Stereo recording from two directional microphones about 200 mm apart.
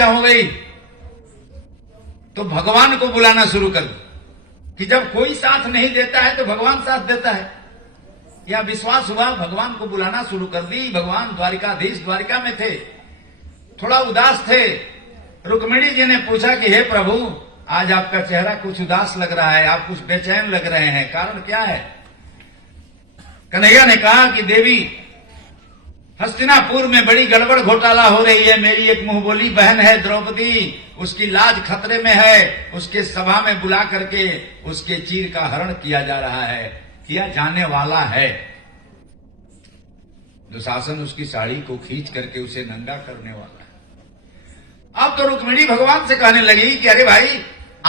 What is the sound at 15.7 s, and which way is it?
A man's voice, 15° left (ahead or behind).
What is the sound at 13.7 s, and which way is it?
A man's voice, 15° left (ahead or behind).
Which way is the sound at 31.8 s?
15° left (ahead or behind).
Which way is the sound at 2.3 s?
15° left (ahead or behind).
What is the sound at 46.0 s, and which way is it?
A man's voice, 15° left (ahead or behind).